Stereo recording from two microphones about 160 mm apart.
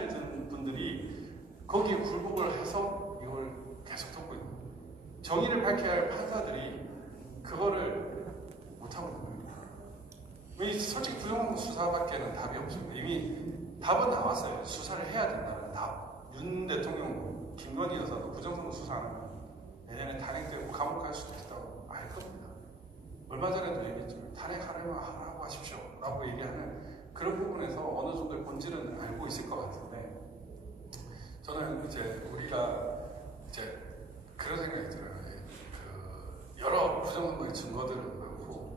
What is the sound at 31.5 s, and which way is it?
A man's voice, 30° right (ahead or behind).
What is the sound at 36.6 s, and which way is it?
A man's voice, 30° right (ahead or behind).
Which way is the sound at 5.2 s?
30° right (ahead or behind).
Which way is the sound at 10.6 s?
30° right (ahead or behind).